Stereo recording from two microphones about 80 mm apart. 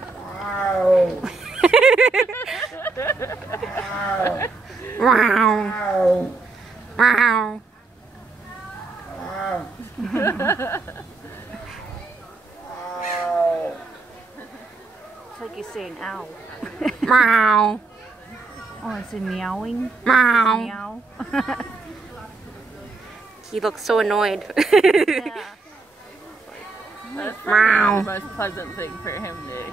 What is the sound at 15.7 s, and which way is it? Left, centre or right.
A woman's voice, centre.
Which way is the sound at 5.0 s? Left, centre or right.
Centre.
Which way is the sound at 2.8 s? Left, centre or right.
Left.